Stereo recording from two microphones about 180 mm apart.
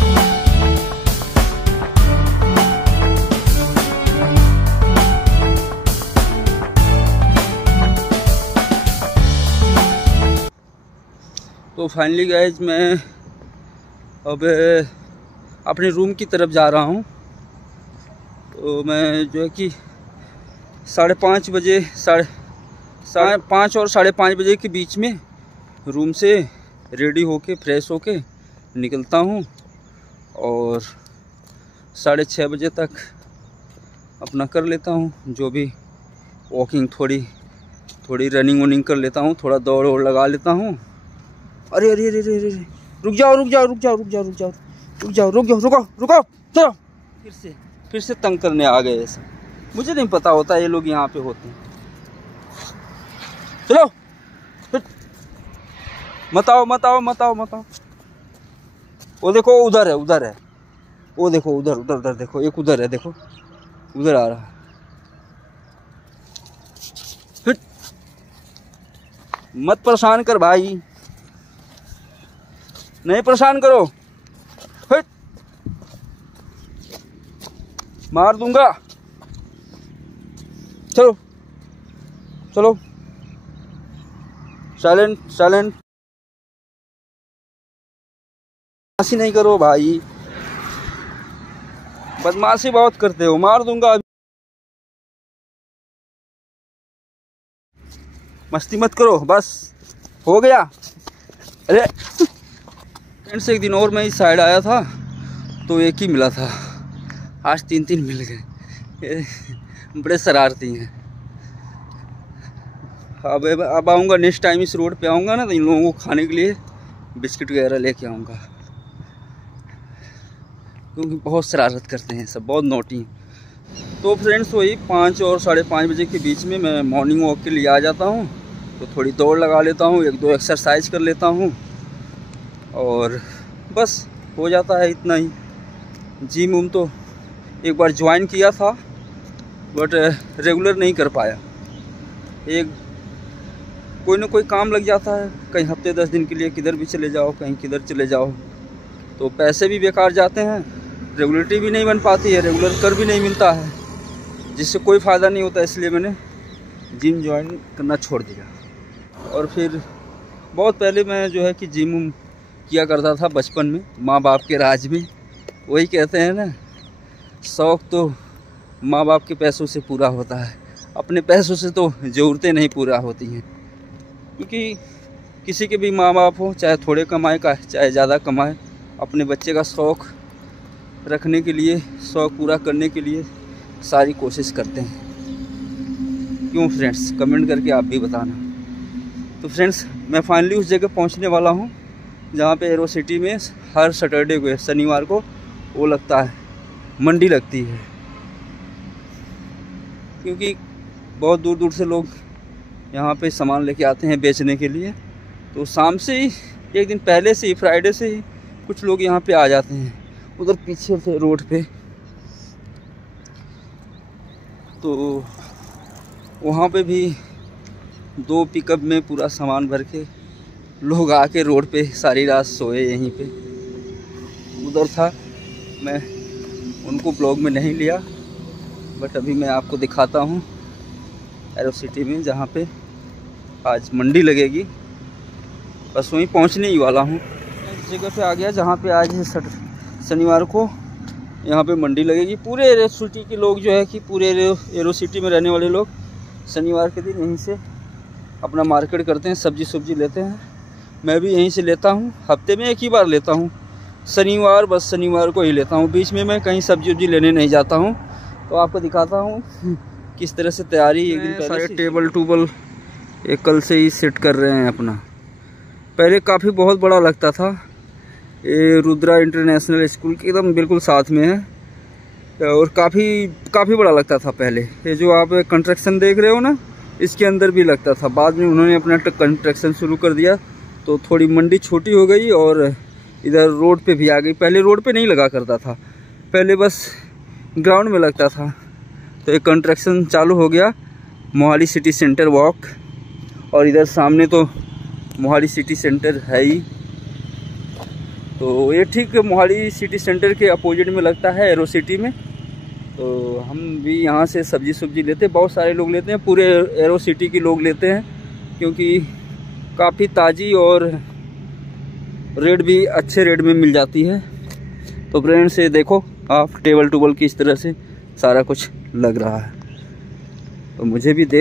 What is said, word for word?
तो finally guys मैं अब अपने रूम की तरफ जा रहा हूँ। तो मैं जो है कि साढ़े पाँच बजे साढ़े साढ़े पाँच और साढ़े पाँच बजे के बीच में रूम से रेडी होके फ्रेश होके निकलता हूँ और साढ़े छः बजे तक अपना कर लेता हूँ जो भी वॉकिंग, थोड़ी थोड़ी रनिंग वनिंग कर लेता हूँ, थोड़ा दौड़ वौड़ लगा लेता हूँ। अरे अरे अरे अरे अरे रुक जाओ रुक जाओ रुक जाओ रुक जाओ रुक जाओ रुक जाओ रुक जाओ रुको रुको चलो। फिर से फिर से तंग करने आ गए। ऐसा मुझे नहीं पता होता ये लोग यहाँ पे होते हैं। चलो मत आओ मत आओ मत आओ मत आओ। वो देखो उधर है उधर है वो देखो उधर उधर उधर देखो, एक उधर है देखो, उधर आ रहा है। मत परेशान कर भाई, नहीं परेशान करो, हिट मार दूंगा। चलो चलो साइलेंट साइलेंट, बदमाशी नहीं करो भाई, बदमाशी बहुत करते हो, मार दूंगा। मस्ती मत करो, बस हो गया। अरे फ्रेंड्स एक दिन और मैं इस साइड आया था तो एक ही मिला था, आज तीन तीन मिल गए। बड़े शरारती हैं। अब अब आऊँगा नेक्स्ट टाइम इस रोड पे आऊँगा ना तो इन लोगों को खाने के लिए बिस्किट वगैरह लेके आऊँगा, क्योंकि बहुत शरारत करते हैं सब, बहुत नोटी हैं। तो फ्रेंड्स वही पाँच और साढ़े पाँच बजे के बीच में मैं मॉर्निंग वॉक के लिए आ जाता हूँ। तो थोड़ी दौड़ लगा लेता हूँ, एक दो एक्सरसाइज कर लेता हूँ और बस हो जाता है इतना ही। जिम उम तो एक बार ज्वाइन किया था बट रेगुलर नहीं कर पाया, एक कोई ना कोई काम लग जाता है, कहीं हफ्ते दस दिन के लिए किधर भी चले जाओ, कहीं किधर चले जाओ, तो पैसे भी बेकार जाते हैं, रेगुलरिटी भी नहीं बन पाती है, रेगुलर कर भी नहीं मिलता है, जिससे कोई फ़ायदा नहीं होता। इसलिए मैंने जिम ज्वाइन करना छोड़ दिया। और फिर बहुत पहले मैं जो है कि जिम किया करता था बचपन में, माँ बाप के राज में। वही कहते हैं ना, शौक़ तो माँ बाप के पैसों से पूरा होता है, अपने पैसों से तो ज़रूरतें नहीं पूरा होती हैं। क्योंकि किसी के भी माँ बाप हो, चाहे थोड़े कमाए का चाहे ज़्यादा कमाए, अपने बच्चे का शौक़ रखने के लिए, शौक़ पूरा करने के लिए सारी कोशिश करते हैं। क्यों फ्रेंड्स, कमेंट करके आप भी बताना। तो फ्रेंड्स, मैं फाइनली उस जगह पहुंचने वाला हूं जहां पे एरो सिटी में हर सैटरडे को, शनिवार को वो लगता है, मंडी लगती है। क्योंकि बहुत दूर दूर से लोग यहां पे सामान लेके आते हैं बेचने के लिए। तो शाम से ही, एक दिन पहले से ही, फ्राइडे से ही कुछ लोग यहां पे आ जाते हैं, उधर पीछे से रोड पे। तो वहाँ पे भी दो पिकअप में पूरा सामान भर के लोग आके रोड पे सारी रात सोए यहीं पे। उधर था, मैं उनको ब्लॉग में नहीं लिया, बट अभी मैं आपको दिखाता हूँ एरो सिटी में जहाँ पे आज मंडी लगेगी। बस वहीं पहुँचने ही वाला हूँ। इस जगह पे आ गया जहाँ पे आज शनिवार को यहाँ पे मंडी लगेगी। पूरे एरो सिटी के लोग जो है कि पूरे एरो, एरो सिटी में रहने वाले लोग शनिवार के दिन यहीं से अपना मार्केट करते हैं, सब्जी सब्जी लेते हैं। मैं भी यहीं से लेता हूँ, हफ्ते में एक ही बार लेता हूँ, शनिवार, बस शनिवार को ही लेता हूँ। बीच में मैं कहीं सब्जी वब्जी लेने नहीं जाता हूँ। तो आपको दिखाता हूँ किस तरह से तैयारी एक दिन पहले सारे टेबल टूबल एक कल से ही सेट कर रहे हैं अपना। पहले काफ़ी बहुत बड़ा लगता था, ये रुद्रा इंटरनेशनल स्कूल के एकदम बिल्कुल साथ में है, और काफ़ी काफ़ी बड़ा लगता था पहले। ये जो आप कंस्ट्रक्शन देख रहे हो ना, इसके अंदर भी लगता था। बाद में उन्होंने अपना कंस्ट्रक्शन शुरू कर दिया, तो थोड़ी मंडी छोटी हो गई और इधर रोड पे भी आ गई। पहले रोड पे नहीं लगा करता था, पहले बस ग्राउंड में लगता था। तो एक कंस्ट्रक्शन चालू हो गया, मोहाली सिटी सेंटर वॉक, और इधर सामने तो मोहाली सिटी सेंटर है ही। तो ये ठीक मोहाली सिटी सेंटर के अपोजिट में लगता है एरो सिटी में। तो हम भी यहाँ से सब्जी सब्जी लेते हैं, बहुत सारे लोग लेते हैं, पूरे एरो सिटी के लोग लेते हैं, क्योंकि काफ़ी ताज़ी और रेट भी अच्छे रेट में मिल जाती है। तो फ्रेंड्स से देखो आप टेबल टूबल की इस तरह से सारा कुछ लग रहा है, तो मुझे भी दे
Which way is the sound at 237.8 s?
25° right (ahead or behind).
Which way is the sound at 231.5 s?
5° left (ahead or behind).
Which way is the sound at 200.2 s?
Centre (ahead or behind).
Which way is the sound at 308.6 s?
25° left (ahead or behind).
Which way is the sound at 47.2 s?
Centre (ahead or behind).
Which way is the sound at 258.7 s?
15° right (ahead or behind).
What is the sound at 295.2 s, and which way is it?
Speech, 10° left (ahead or behind).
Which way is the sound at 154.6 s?
Centre (ahead or behind).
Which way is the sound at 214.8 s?
5° left (ahead or behind).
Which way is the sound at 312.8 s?
15° left (ahead or behind).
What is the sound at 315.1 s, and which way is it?
Speech, 20° left (ahead or behind).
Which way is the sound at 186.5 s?
5° left (ahead or behind).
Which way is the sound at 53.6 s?
5° left (ahead or behind).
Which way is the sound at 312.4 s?
30° left (ahead or behind).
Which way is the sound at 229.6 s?
Centre (ahead or behind).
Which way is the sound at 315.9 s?
Centre (ahead or behind).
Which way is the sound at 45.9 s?
20° left (ahead or behind).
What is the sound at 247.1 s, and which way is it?
Speech, 10° right (ahead or behind).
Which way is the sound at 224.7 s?
5° right (ahead or behind).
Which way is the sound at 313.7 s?
30° left (ahead or behind).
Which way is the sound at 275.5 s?
10° left (ahead or behind).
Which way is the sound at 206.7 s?
5° left (ahead or behind).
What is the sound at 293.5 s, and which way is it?
Speech, 15° right (ahead or behind).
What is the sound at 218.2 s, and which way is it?
Speech, centre (ahead or behind).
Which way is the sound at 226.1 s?
50° right (ahead or behind).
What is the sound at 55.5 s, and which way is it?
Vehicle, 60° left (ahead or behind).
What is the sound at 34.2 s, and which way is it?
A man's voice, 10° left (ahead or behind).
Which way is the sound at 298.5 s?
15° left (ahead or behind).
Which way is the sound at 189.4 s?
5° left (ahead or behind).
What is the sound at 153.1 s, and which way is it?
Speech, centre (ahead or behind).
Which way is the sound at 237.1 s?
50° right (ahead or behind).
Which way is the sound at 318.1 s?
5° left (ahead or behind).